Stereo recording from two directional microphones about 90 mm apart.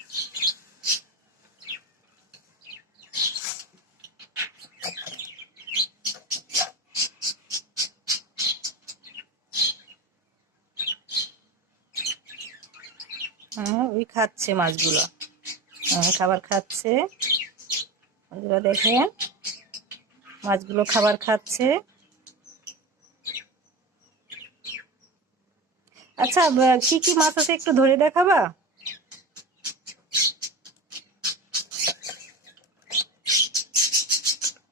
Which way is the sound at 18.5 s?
35° right (ahead or behind).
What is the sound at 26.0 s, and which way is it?
Speech, 35° right (ahead or behind).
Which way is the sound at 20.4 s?
30° right (ahead or behind).